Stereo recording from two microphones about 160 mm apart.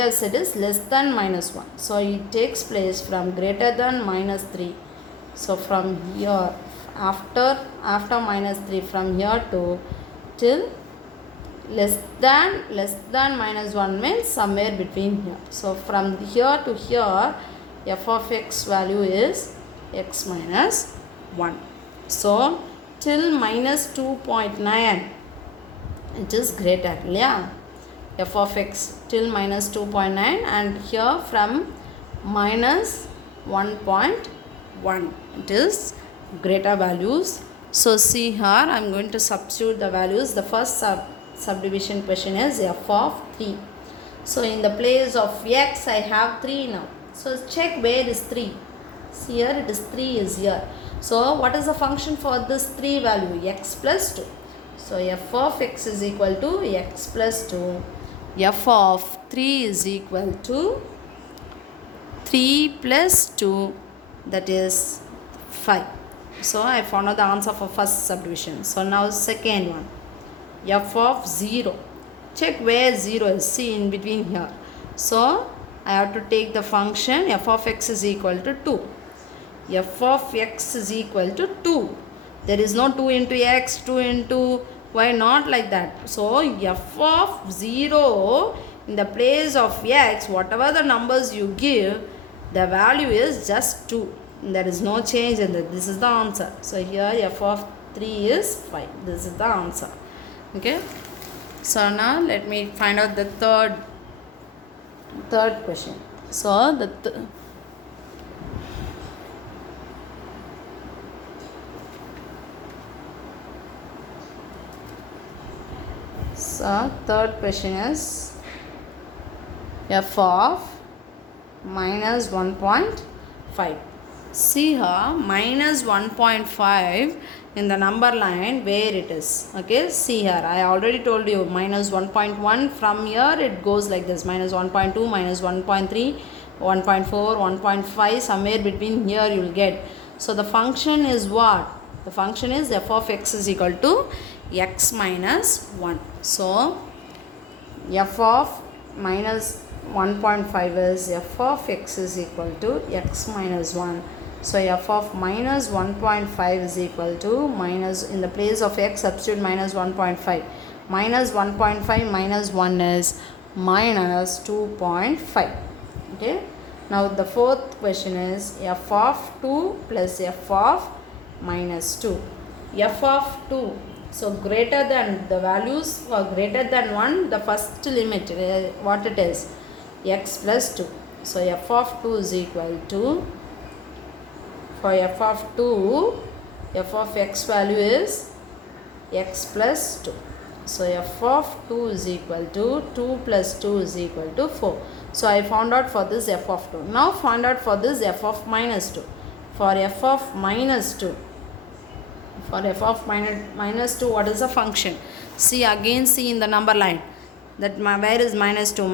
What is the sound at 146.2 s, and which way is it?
Speech, 70° left (ahead or behind).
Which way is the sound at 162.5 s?
30° left (ahead or behind).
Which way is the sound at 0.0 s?
35° left (ahead or behind).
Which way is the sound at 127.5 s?
60° left (ahead or behind).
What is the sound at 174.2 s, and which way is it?
A woman's voice, 35° left (ahead or behind).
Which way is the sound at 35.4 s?
80° left.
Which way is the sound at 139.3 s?
45° left (ahead or behind).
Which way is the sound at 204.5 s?
65° left (ahead or behind).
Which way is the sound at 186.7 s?
30° left (ahead or behind).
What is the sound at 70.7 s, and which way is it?
A woman's voice, 45° left (ahead or behind).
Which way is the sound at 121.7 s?
20° left (ahead or behind).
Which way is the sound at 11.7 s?
35° left (ahead or behind).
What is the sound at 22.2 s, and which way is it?
A woman's voice, 40° left (ahead or behind).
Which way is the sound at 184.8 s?
30° left (ahead or behind).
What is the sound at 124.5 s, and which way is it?
A woman's voice, 50° left (ahead or behind).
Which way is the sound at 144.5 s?
90° left.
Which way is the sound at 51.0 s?
35° left (ahead or behind).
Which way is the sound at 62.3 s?
70° left (ahead or behind).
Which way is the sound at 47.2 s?
35° left (ahead or behind).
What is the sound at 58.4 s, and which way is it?
A woman's voice, 55° left (ahead or behind).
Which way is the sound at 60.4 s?
40° left (ahead or behind).